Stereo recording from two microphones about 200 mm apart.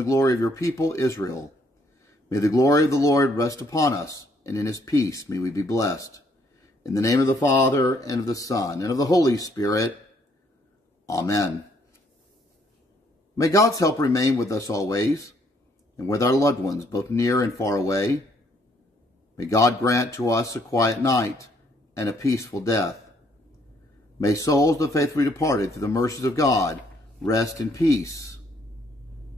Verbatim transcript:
the glory of your people, Israel. May the glory of the Lord rest upon us, and in his peace may we be blessed. In the name of the Father, and of the Son, and of the Holy Spirit. Amen. May God's help remain with us always, and with our loved ones, both near and far away. May God grant to us a quiet night and a peaceful death. May souls of faithfully departed, through the mercies of God, rest in peace.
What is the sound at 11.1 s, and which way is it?
Speech, 15° left (ahead or behind).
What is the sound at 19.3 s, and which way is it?
Speech, 15° left (ahead or behind).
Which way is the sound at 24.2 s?
15° left (ahead or behind).